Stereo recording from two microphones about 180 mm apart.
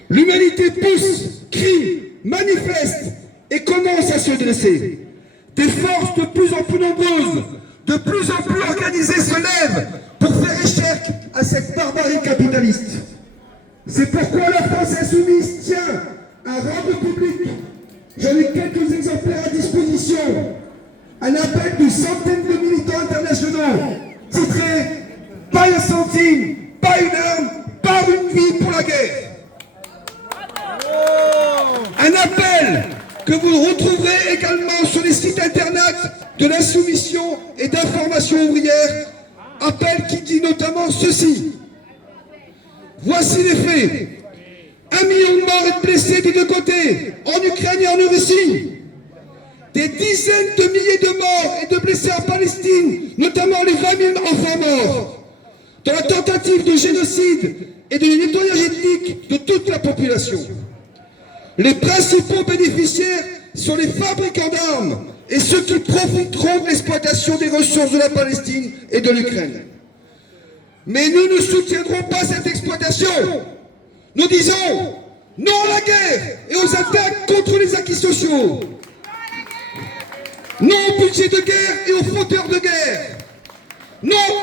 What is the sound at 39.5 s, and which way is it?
A man's voice, 70° left (ahead or behind).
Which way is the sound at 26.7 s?
50° left (ahead or behind).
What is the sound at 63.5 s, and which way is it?
A man's voice, 65° left (ahead or behind).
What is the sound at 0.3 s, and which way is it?
A man's voice, 70° left (ahead or behind).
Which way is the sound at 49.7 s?
65° left (ahead or behind).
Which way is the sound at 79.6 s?
75° left (ahead or behind).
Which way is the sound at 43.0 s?
65° left (ahead or behind).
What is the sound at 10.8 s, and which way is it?
Music, 25° right (ahead or behind).